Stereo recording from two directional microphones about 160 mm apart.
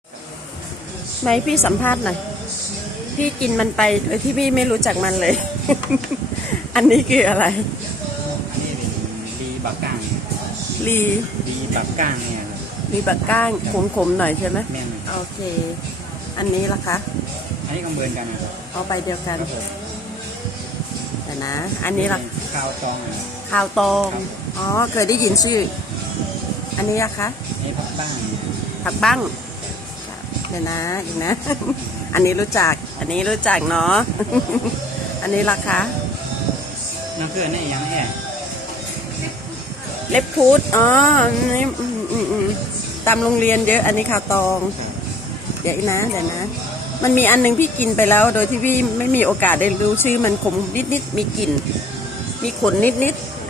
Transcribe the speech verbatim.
ไหนพี่สัมภาษณ์หน่อยพี่กินมันไปโดยที่พี่ไม่รู้จักมันเลย อันนี้คืออะไรนี่เป็นลีบักก้างลีลีบักก้างเนี่ยลีบักก้างขมๆหน่อยใช่ไหมแม่นโอเคอันนี้ล่ะคะอันนี้ก็เหมือนกันเอาไปเดียวกันแต่นะอันนี้ล่ะข้าวตองข้าวตองอ๋อเคยได้ยินชื่ออันนี้ล่ะคะนี่ผักบ้างผักบ้างเดี๋ยวนะอีกนะอันนี้รู้จักอันนี้รู้จักเนาะอันนี้ล่ะคะนั่นคืออันนี้ยังแห่เล็บพุดอ๋อนี่ตามโรงเรียนเยอะอันนี้ข้าวตองเดี๋ยวนะเดี๋ยวนะมันมีอันนึงพี่กินไปแล้วโดยที่พี่ไม่มีโอกาสได้รู้ชื่อมันขมนิดนิดมีกลิ่นมีขนนิดนิด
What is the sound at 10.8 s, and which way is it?
Speech, 15° left (ahead or behind).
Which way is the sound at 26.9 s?
20° left (ahead or behind).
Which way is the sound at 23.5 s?
5° left (ahead or behind).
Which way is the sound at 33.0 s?
5° left (ahead or behind).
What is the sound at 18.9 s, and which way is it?
Speech, 25° left (ahead or behind).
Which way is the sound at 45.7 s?
15° left (ahead or behind).